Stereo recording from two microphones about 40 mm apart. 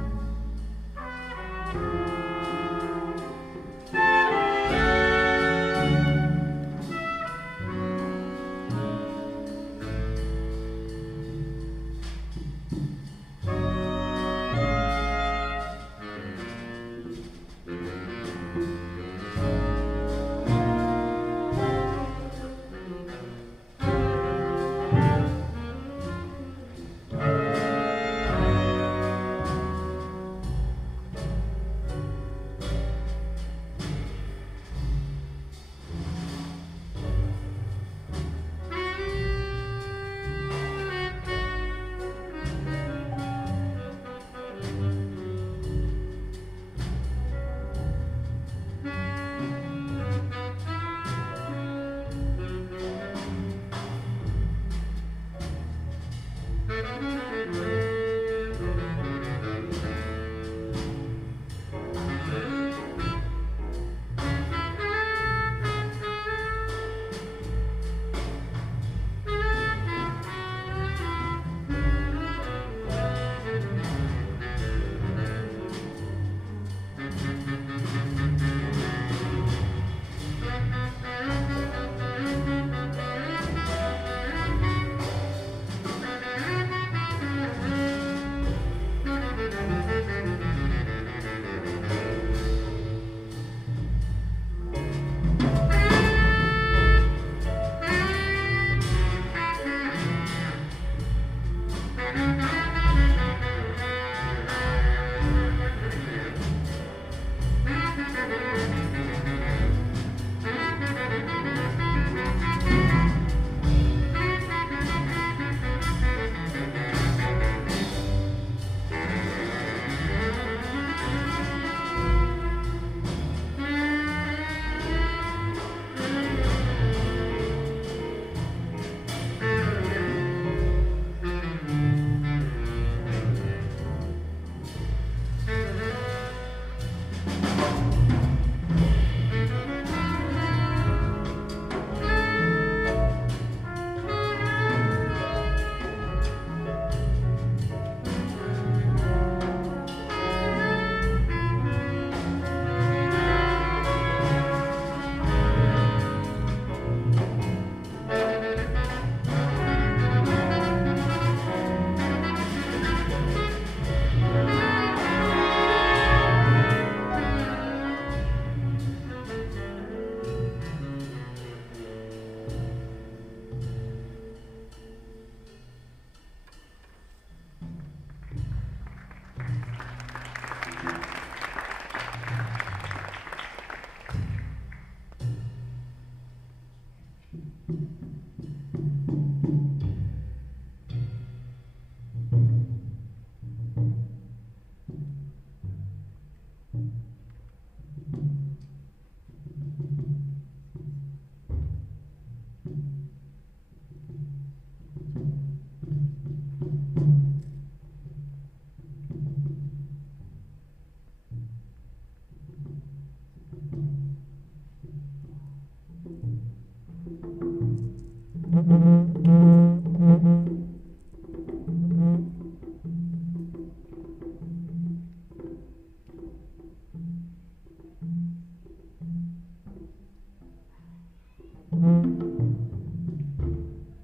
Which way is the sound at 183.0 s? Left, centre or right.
Centre.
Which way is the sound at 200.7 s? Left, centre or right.
Centre.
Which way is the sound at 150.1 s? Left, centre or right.
Centre.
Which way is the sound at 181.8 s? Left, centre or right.
Centre.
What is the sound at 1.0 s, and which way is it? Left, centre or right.
Brass instrument, centre.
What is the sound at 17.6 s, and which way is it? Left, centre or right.
Music, centre.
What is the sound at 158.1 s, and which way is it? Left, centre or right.
Music, centre.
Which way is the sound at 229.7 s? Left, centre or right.
Right.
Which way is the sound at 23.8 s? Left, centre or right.
Centre.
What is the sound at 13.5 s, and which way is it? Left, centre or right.
Music, centre.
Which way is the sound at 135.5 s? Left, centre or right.
Centre.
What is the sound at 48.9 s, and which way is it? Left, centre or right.
Music, centre.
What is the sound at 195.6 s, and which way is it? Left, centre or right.
Music, centre.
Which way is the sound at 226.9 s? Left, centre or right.
Centre.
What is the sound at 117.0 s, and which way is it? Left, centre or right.
Music, centre.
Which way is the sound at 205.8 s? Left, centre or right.
Centre.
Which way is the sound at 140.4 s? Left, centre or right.
Centre.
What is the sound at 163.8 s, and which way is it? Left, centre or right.
Music, centre.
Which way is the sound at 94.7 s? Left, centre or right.
Centre.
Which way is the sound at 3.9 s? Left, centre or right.
Centre.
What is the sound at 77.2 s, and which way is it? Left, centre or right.
Music, centre.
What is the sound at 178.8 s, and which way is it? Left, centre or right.
Music, centre.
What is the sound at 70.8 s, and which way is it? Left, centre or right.
Music, centre.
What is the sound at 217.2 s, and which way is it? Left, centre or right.
Music, centre.